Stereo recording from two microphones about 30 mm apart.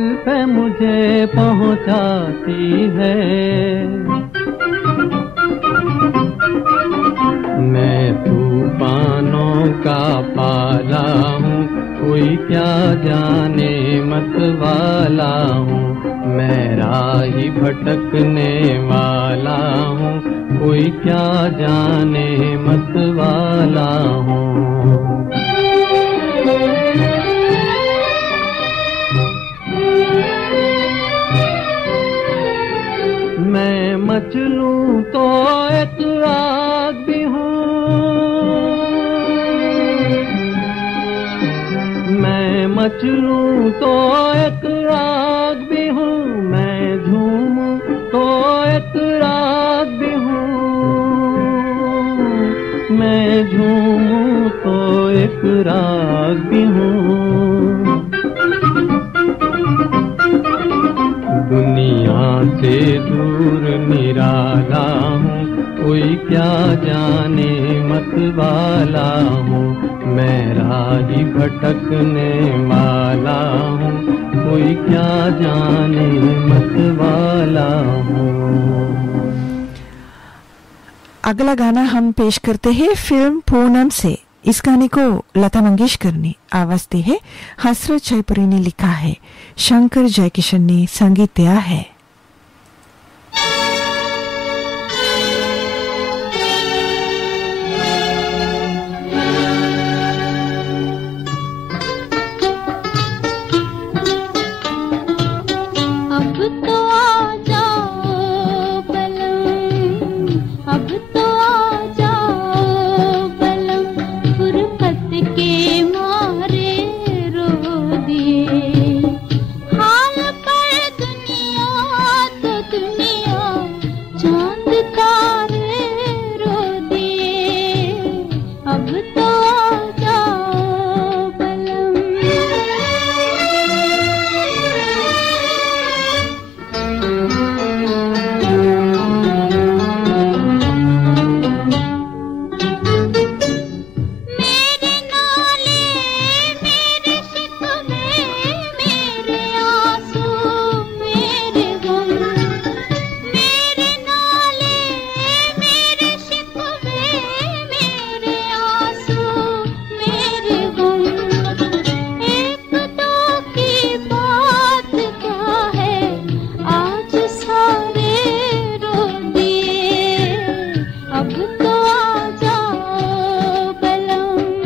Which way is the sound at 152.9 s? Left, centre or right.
Left.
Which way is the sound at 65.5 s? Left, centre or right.
Left.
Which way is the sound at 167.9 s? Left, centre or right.
Left.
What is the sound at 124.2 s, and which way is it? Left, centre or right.
Music of bollywood, centre.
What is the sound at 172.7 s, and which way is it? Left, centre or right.
Music, left.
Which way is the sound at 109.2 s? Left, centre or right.
Left.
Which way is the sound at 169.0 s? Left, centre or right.
Left.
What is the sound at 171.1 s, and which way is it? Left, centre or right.
Music of bollywood, left.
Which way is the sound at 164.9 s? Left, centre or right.
Left.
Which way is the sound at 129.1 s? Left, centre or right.
Left.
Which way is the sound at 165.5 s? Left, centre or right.
Left.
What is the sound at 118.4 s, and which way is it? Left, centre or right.
Music, left.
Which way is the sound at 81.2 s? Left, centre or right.
Centre.